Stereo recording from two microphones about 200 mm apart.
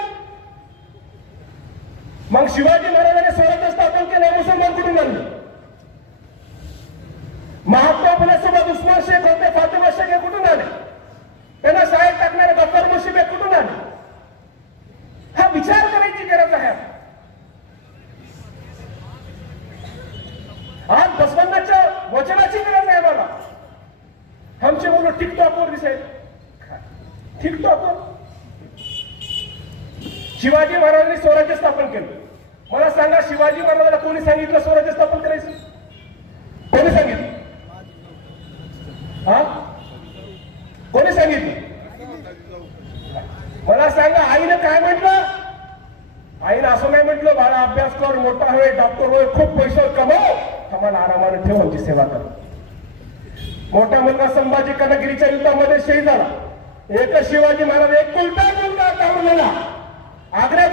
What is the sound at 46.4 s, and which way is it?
A man's voice, 55° right (ahead or behind).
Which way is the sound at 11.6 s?
55° right (ahead or behind).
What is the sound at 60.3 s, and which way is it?
A man's voice, 55° right (ahead or behind).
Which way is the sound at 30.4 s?
55° right (ahead or behind).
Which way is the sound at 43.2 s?
55° right (ahead or behind).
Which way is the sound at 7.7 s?
55° right (ahead or behind).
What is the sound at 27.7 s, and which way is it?
A man's voice, 55° right (ahead or behind).